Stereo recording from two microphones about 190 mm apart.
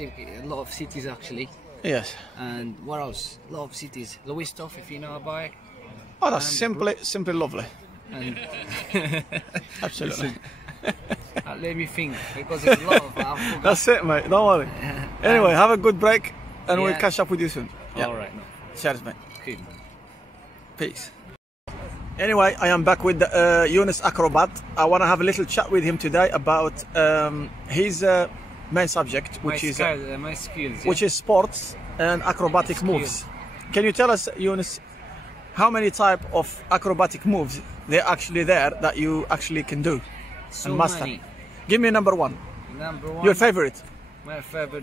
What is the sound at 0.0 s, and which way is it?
Speech, 5° left (ahead or behind).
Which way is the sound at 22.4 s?
5° left (ahead or behind).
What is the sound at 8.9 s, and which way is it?
Speech, centre (ahead or behind).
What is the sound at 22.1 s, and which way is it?
Speech, 10° left (ahead or behind).